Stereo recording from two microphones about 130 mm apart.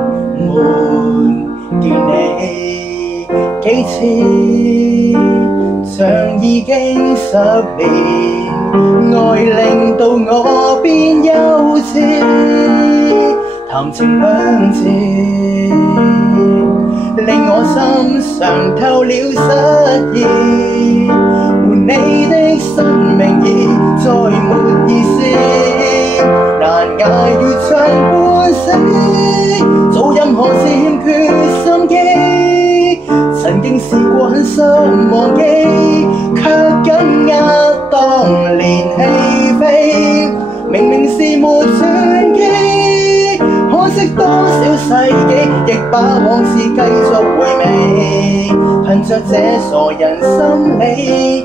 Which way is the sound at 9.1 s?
15° left (ahead or behind).